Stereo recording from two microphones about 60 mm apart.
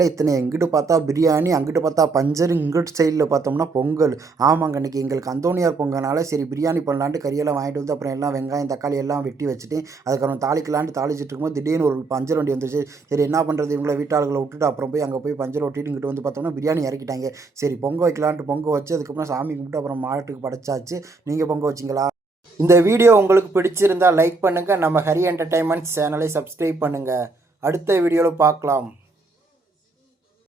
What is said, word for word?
இத்தனை எங்கிட்டு பார்த்தா பிரியாணி, அங்கிட்டு பார்த்தா பஞ்சர், இங்கிட்டு சைடில் பார்த்தோம்னா பொங்கல். ஆமாங்க, இன்றைக்கி எங்களுக்கு அந்தோனியார் பொங்கல்னால சரி பிரியாணி பண்ணலான்ட்டு கறியெல்லாம் வாங்கிட்டு வந்து அப்புறம் எல்லாம் வெங்காயம் தக்காளி எல்லாம் வெட்டி வச்சுட்டு அதுக்கப்புறம் தாளிக்கலான்ட்டு தாளிச்சிட்டு இருக்கும்போது திடீர்னு ஒரு பஞ்சர் வண்டி வந்துச்சு. சரி என்ன பண்ணுறது, இவங்களை வீட்டாளர்களை விட்டுட்டு அப்புறம் போய் அங்கே போய் பஞ்சர் ஒட்டிட்டு இங்கிட்டு வந்து பார்த்தோம்னா பிரியாணி இறக்கிட்டாங்க. சரி பொங்க வைக்கலான்ட்டு பொங்க வச்சு அதுக்கப்புறம் சாமி கும்பிட்டு அப்புறம் மாட்டுக்கு படைச்சாச்சு. நீங்கள் பொங்க வச்சிங்களா? இந்த வீடியோ உங்களுக்கு பிடிச்சிருந்தால் லைக் பண்ணுங்கள், நம்ம ஹரி என்டர்டைன்மெண்ட்ஸ் சேனலை சப்ஸ்கிரைப் பண்ணுங்கள். அடுத்த வீடியோவில் பார்க்கலாம்.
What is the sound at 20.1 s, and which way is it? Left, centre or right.
Speech, right.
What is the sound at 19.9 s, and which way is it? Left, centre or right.
Speech, right.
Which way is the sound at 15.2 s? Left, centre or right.
Right.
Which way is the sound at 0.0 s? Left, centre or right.
Right.